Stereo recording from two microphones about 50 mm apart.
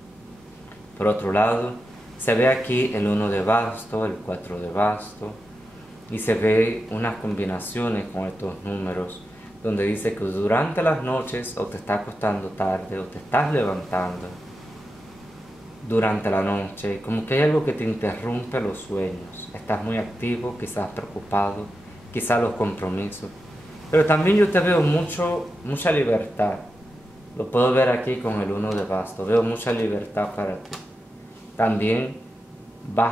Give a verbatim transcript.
Por otro lado, se ve aquí el uno de basto, el cuatro de basto, y se ve unas combinaciones con estos números, donde dice que durante las noches o te está acostando tarde o te estás levantando durante la noche, como que hay algo que te interrumpe los sueños. Estás muy activo, quizás preocupado, quizás los compromisos. Pero también yo te veo mucho, mucha libertad. Lo puedo ver aquí con el uno de basto. Veo mucha libertad para ti. También vas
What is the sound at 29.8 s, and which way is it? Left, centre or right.
Speech, left.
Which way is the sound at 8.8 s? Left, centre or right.
Left.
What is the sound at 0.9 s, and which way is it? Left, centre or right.
Speech, left.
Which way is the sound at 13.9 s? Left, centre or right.
Left.